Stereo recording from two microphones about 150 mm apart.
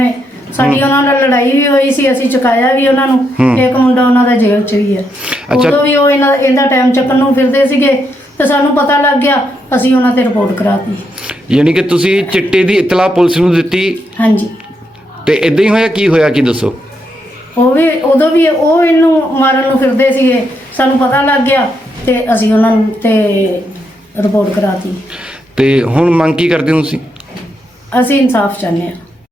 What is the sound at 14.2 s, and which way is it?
A woman's voice, 10° left (ahead or behind).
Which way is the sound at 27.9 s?
15° left (ahead or behind).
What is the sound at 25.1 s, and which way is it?
Speech, 5° right (ahead or behind).